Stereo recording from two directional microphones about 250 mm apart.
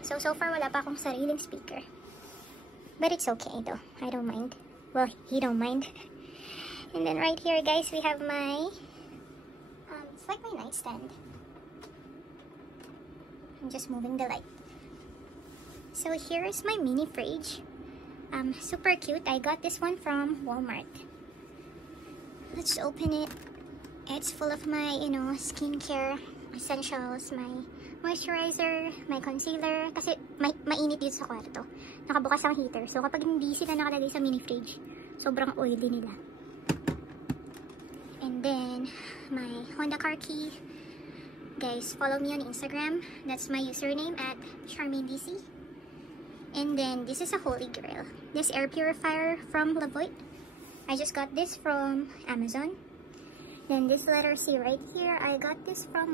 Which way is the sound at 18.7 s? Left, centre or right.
Centre.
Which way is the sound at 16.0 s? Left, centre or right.
Centre.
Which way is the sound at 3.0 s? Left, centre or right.
Centre.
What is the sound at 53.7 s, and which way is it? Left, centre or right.
A woman's voice, centre.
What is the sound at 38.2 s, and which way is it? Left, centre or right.
A woman's voice, centre.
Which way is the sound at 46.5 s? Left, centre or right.
Centre.